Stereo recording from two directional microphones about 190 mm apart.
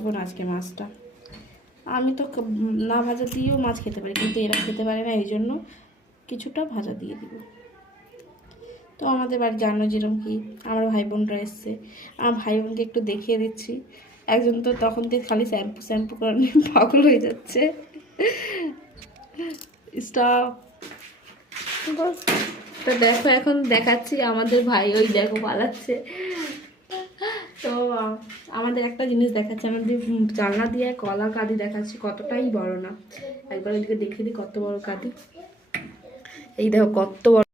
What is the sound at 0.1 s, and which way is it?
Speech, 45° left (ahead or behind).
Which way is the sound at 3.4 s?
45° left (ahead or behind).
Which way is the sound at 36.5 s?
5° left (ahead or behind).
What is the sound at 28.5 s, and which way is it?
A woman's voice, 25° left (ahead or behind).